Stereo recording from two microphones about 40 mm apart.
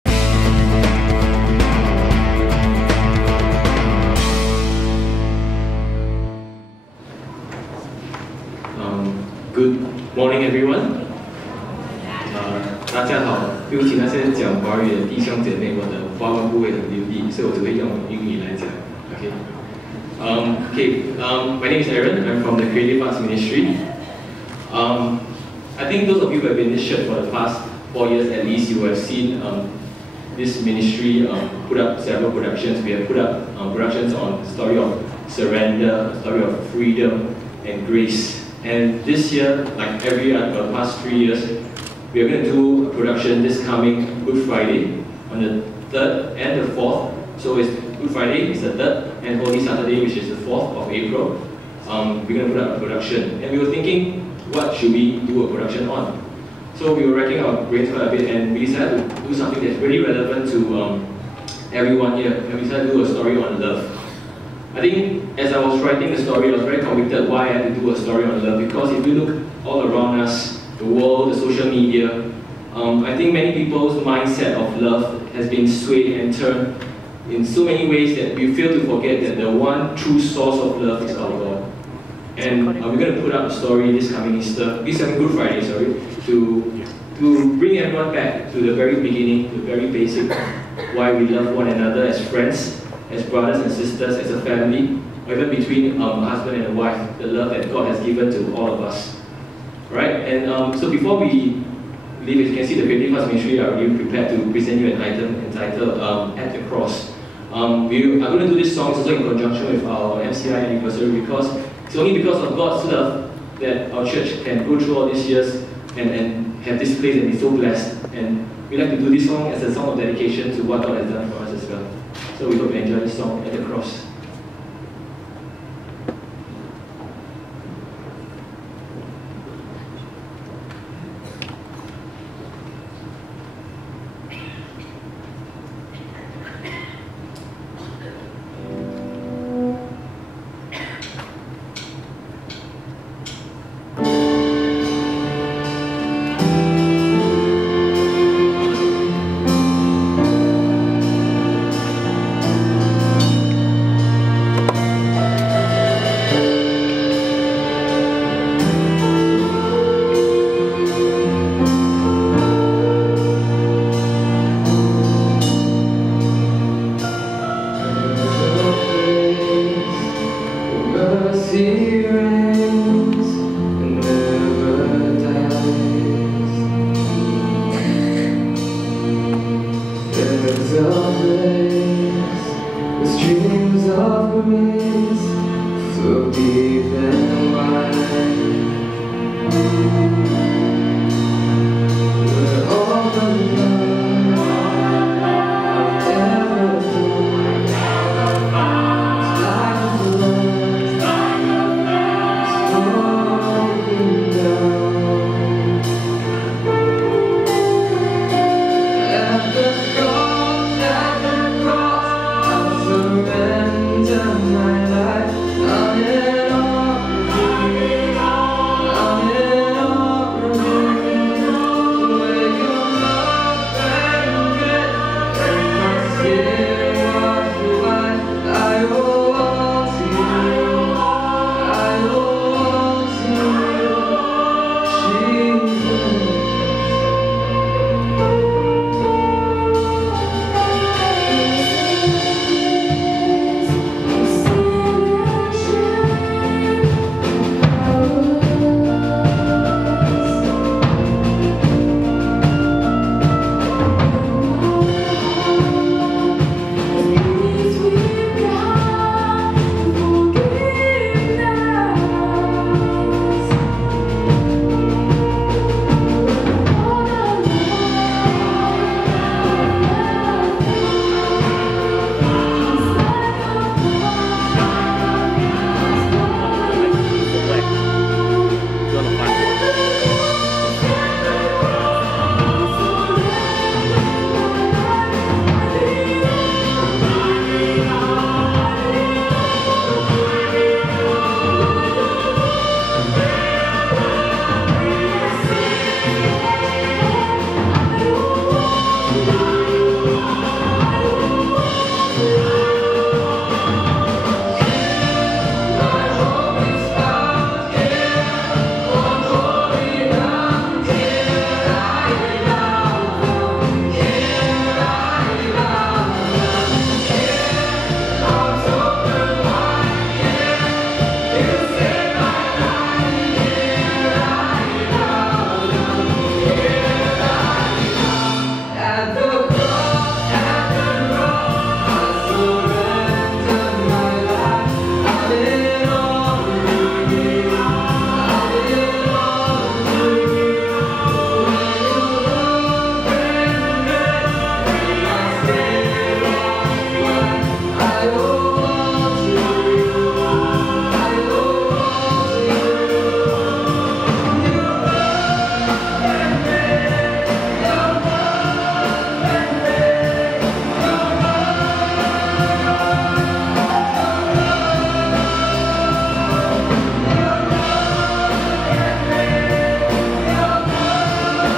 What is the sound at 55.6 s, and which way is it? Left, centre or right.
A man's voice, centre.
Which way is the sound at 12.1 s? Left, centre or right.
Centre.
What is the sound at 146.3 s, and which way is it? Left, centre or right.
Music, left.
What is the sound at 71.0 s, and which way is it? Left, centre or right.
A man's voice, centre.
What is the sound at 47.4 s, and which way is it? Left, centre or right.
A man's voice, right.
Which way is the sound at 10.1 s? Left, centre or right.
Centre.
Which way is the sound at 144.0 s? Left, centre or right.
Left.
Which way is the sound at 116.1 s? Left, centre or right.
Centre.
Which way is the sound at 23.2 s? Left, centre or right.
Centre.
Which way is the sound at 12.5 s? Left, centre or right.
Centre.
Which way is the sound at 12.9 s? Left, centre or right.
Centre.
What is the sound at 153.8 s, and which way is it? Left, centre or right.
Music, centre.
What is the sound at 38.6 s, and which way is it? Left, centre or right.
A man's voice, centre.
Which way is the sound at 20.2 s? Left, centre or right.
Centre.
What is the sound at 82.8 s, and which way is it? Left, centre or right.
A man's voice, centre.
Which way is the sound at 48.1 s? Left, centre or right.
Centre.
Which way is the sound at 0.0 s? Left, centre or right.
Centre.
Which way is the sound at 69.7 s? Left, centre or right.
Centre.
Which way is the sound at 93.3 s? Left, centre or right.
Centre.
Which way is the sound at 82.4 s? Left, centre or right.
Centre.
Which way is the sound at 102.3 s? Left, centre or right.
Centre.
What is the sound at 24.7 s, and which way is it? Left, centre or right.
A man's voice, centre.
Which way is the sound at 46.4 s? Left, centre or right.
Centre.